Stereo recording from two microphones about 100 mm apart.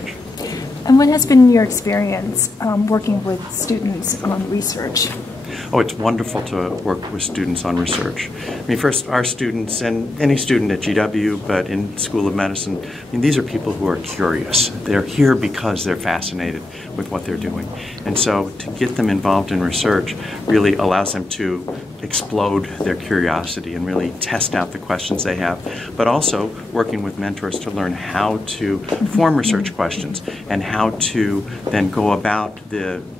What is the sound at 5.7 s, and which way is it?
Speech, centre (ahead or behind).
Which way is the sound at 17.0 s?
Centre (ahead or behind).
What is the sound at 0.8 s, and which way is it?
A woman's voice, 35° left (ahead or behind).